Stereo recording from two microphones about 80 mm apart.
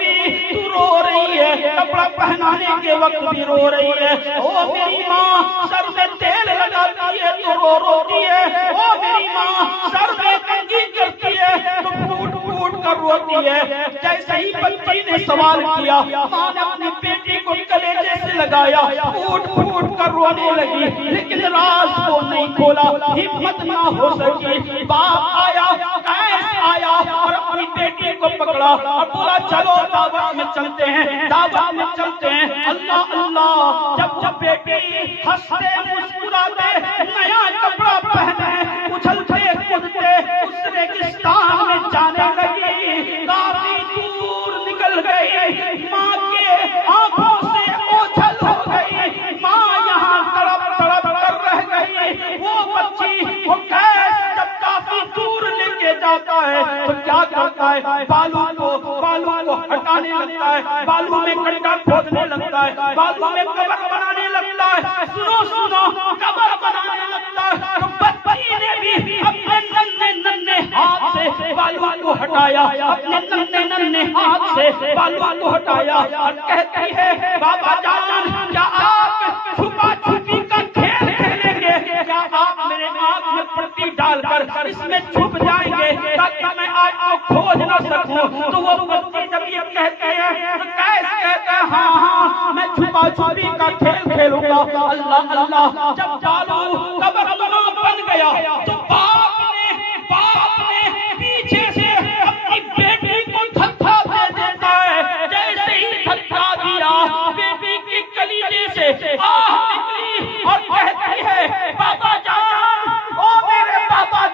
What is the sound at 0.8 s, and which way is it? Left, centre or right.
A man's voice, right.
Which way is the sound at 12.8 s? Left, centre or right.
Right.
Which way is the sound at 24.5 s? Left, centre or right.
Right.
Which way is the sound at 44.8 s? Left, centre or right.
Left.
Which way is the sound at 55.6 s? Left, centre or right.
Left.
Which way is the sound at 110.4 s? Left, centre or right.
Centre.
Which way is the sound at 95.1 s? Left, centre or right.
Left.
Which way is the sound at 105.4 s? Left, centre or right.
Left.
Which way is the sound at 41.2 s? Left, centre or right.
Left.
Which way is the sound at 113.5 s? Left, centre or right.
Left.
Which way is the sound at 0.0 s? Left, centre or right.
Right.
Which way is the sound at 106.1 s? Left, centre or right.
Centre.